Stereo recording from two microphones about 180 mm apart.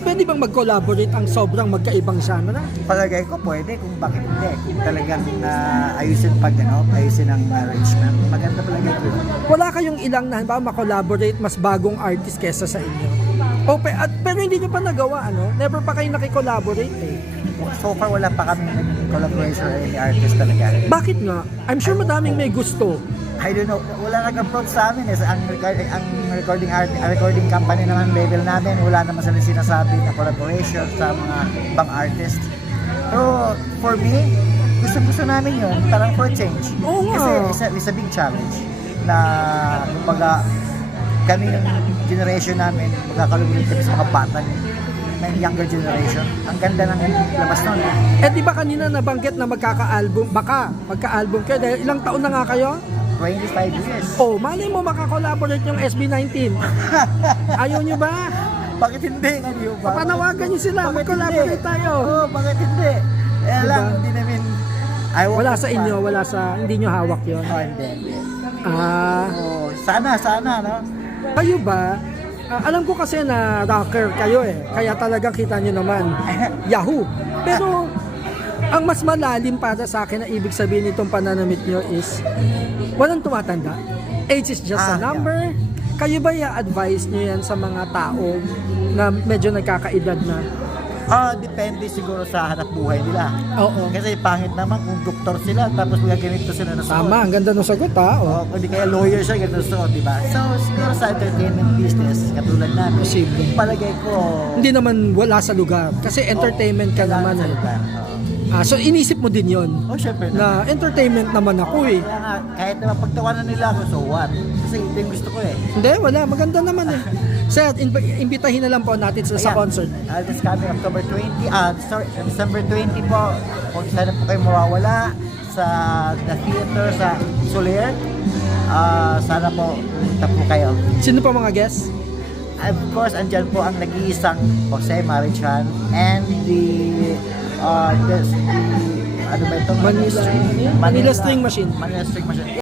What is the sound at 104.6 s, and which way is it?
A man's voice, 60° right (ahead or behind).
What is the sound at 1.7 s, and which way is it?
Speech, 25° right (ahead or behind).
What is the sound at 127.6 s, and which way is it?
Speech, centre (ahead or behind).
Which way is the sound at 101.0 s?
Centre (ahead or behind).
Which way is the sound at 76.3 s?
10° right (ahead or behind).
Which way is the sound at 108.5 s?
60° right (ahead or behind).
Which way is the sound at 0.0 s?
50° right (ahead or behind).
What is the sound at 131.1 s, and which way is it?
Speech, 50° right (ahead or behind).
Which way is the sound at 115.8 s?
55° right (ahead or behind).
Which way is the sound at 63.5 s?
10° right (ahead or behind).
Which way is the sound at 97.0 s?
40° right (ahead or behind).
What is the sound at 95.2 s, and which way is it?
A woman's voice, centre (ahead or behind).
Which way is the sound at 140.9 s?
40° right (ahead or behind).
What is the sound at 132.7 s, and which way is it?
Speech, 5° left (ahead or behind).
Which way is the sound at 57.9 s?
10° right (ahead or behind).